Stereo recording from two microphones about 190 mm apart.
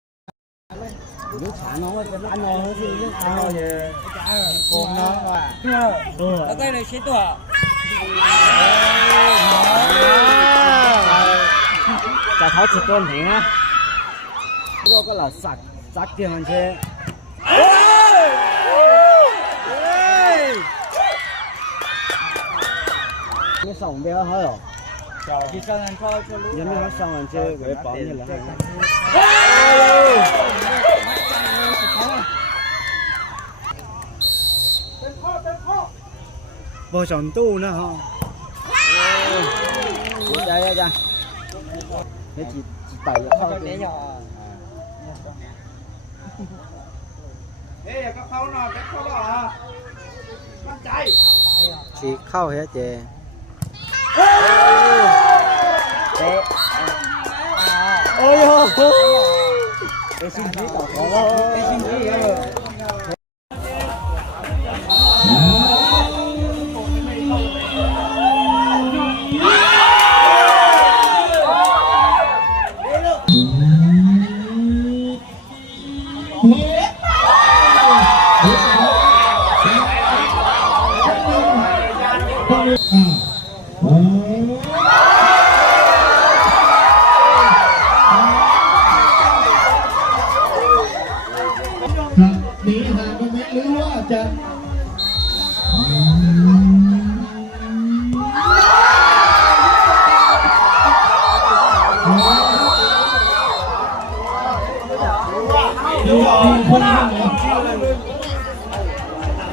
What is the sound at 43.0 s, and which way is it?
Speech, 45° left (ahead or behind).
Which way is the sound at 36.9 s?
60° right (ahead or behind).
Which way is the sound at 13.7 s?
70° right (ahead or behind).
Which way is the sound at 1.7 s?
45° left (ahead or behind).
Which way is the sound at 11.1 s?
30° left (ahead or behind).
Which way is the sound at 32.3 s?
65° right (ahead or behind).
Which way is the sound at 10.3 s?
45° right (ahead or behind).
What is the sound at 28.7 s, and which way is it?
Crowd, 55° left (ahead or behind).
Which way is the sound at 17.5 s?
45° left (ahead or behind).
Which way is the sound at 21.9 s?
70° right (ahead or behind).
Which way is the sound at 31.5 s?
45° left (ahead or behind).